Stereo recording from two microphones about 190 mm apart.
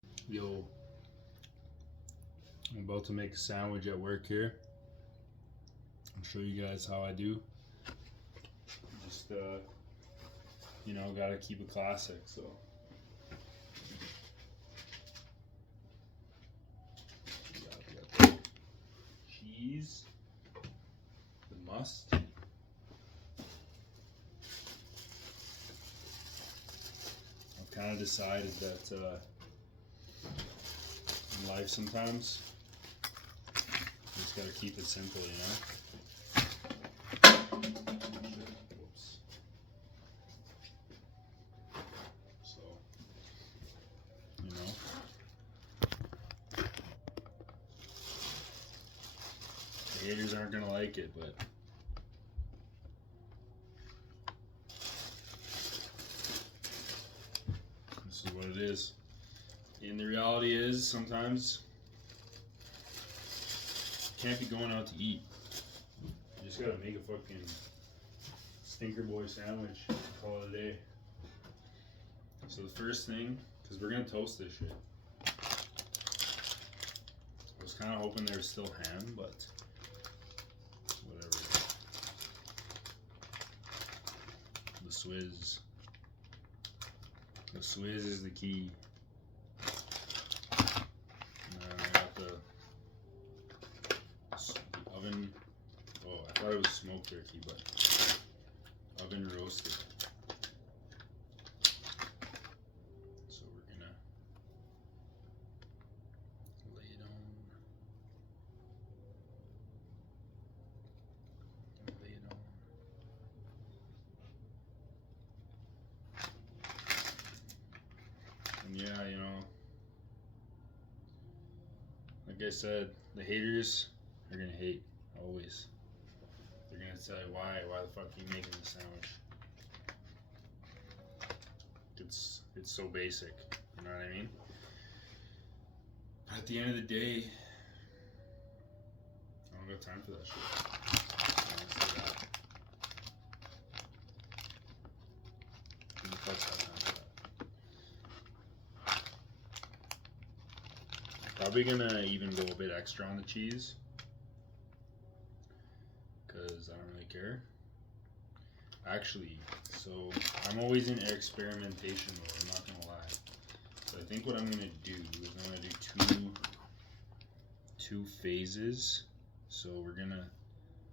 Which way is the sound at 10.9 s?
40° right (ahead or behind).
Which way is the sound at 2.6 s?
35° right (ahead or behind).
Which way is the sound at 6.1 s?
35° right (ahead or behind).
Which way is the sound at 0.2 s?
30° right (ahead or behind).